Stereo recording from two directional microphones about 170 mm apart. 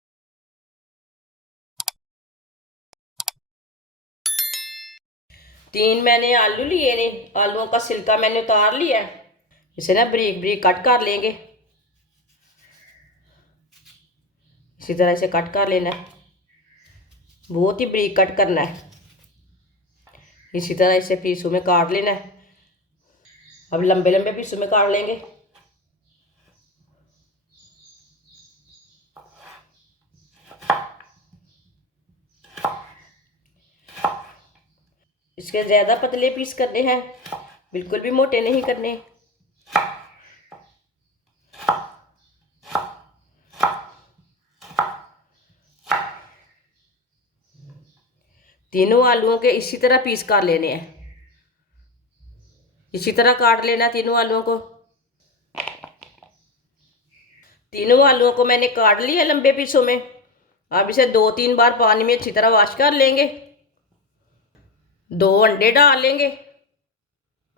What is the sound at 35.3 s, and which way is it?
A woman's voice, 55° left (ahead or behind).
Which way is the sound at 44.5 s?
Centre (ahead or behind).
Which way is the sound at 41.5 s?
Centre (ahead or behind).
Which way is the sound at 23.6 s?
45° left (ahead or behind).